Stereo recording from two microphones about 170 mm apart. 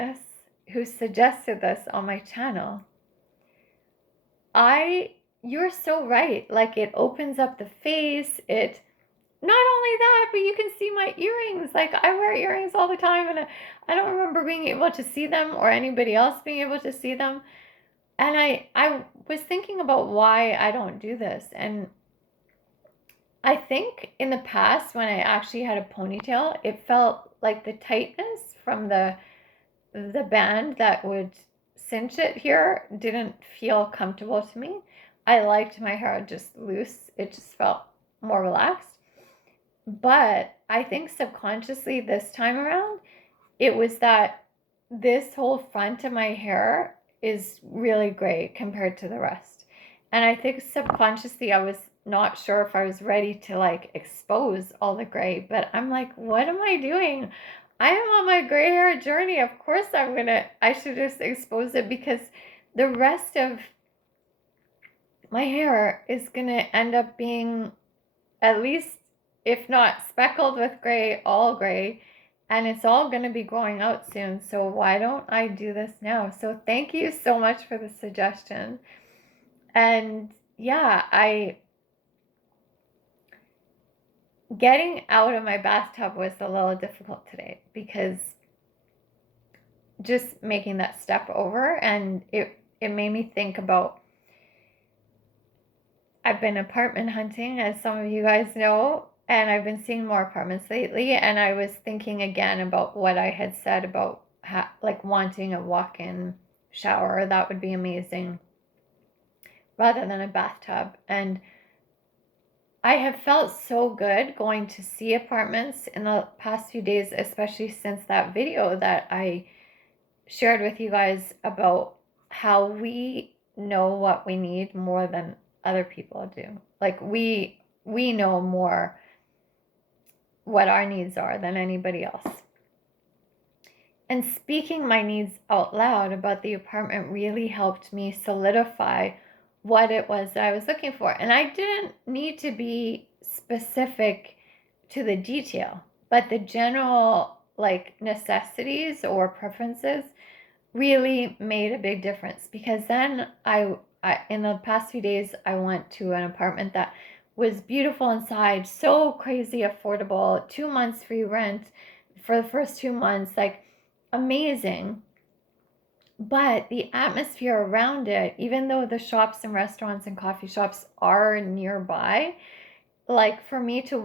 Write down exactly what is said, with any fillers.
who suggested this on my channel. I, you're so right. Like, it opens up the face. It, not only that, but you can see my earrings. Like, I wear earrings all the time, and I, I don't remember being able to see them or anybody else being able to see them. And I, I was thinking about why I don't do this. And I think in the past, when I actually had a ponytail, it felt like the tightness from the, the band that would cinch it here didn't feel comfortable to me. I liked my hair just loose. It just felt more relaxed. But I think subconsciously this time around, it was that this whole front of my hair is really great compared to the rest. And I think subconsciously I was not sure if I was ready to like expose all the gray, but I'm like, what am I doing? I am on my gray hair journey. Of course I'm gonna, I should just expose it, because the rest of my hair is gonna end up being at least, if not speckled with gray, all gray. And it's all going to be growing out soon. So why don't I do this now? So thank you so much for the suggestion. And yeah, I, getting out of my bathtub was a little difficult today, because just making that step over, and it, it made me think about, I've been apartment hunting, as some of you guys know, and I've been seeing more apartments lately, and I was thinking again about what I had said about ha- like wanting a walk-in shower. That would be amazing, rather than a bathtub. And I have felt so good going to see apartments in the past few days, especially since that video that I shared with you guys about how we know what we need more than other people do. Like, we we know more what our needs are than anybody else. And speaking my needs out loud about the apartment really helped me solidify what it was that I was looking for. And I didn't need to be specific to the detail, but the general like necessities or preferences really made a big difference, because then I, I in the past few days I went to an apartment that was beautiful inside, so crazy affordable, two months free rent for the first two months, like amazing. But the atmosphere around it, even though the shops and restaurants and coffee shops are nearby, like for me to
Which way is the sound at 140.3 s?
45° left (ahead or behind).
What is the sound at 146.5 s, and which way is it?
A woman's voice, 45° left (ahead or behind).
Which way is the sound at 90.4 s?
40° left (ahead or behind).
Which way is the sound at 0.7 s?
50° left (ahead or behind).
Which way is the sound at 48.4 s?
45° left (ahead or behind).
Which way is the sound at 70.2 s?
40° left (ahead or behind).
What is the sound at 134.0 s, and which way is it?
A woman's voice, 45° left (ahead or behind).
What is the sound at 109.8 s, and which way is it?
Speech, 45° left (ahead or behind).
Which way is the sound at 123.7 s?
45° left (ahead or behind).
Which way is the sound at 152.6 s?
45° left (ahead or behind).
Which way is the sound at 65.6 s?
40° left (ahead or behind).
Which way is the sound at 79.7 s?
45° left (ahead or behind).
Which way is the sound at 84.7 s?
45° left (ahead or behind).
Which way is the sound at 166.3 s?
40° left (ahead or behind).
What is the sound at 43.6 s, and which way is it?
A woman's voice, 45° left (ahead or behind).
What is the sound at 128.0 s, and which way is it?
Speech, 40° left (ahead or behind).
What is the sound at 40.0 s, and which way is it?
A woman's voice, 45° left (ahead or behind).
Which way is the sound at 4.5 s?
40° left (ahead or behind).